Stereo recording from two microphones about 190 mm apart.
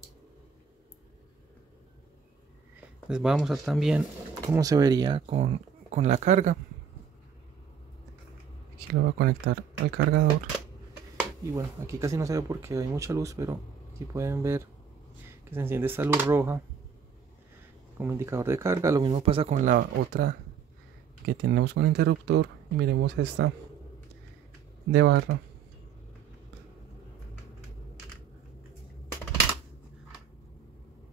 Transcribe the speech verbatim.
Entonces vamos a también cómo se vería con, con la carga. Aquí lo voy a conectar al cargador. Y bueno, aquí casi no se ve porque hay mucha luz, pero aquí pueden ver que se enciende esta luz roja como indicador de carga. Lo mismo pasa con la otra que tenemos con interruptor. Y miremos esta de barra.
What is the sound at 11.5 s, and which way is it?
Speech, 15° right (ahead or behind).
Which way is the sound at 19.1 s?
30° right (ahead or behind).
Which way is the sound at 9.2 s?
55° right (ahead or behind).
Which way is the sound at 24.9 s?
65° right (ahead or behind).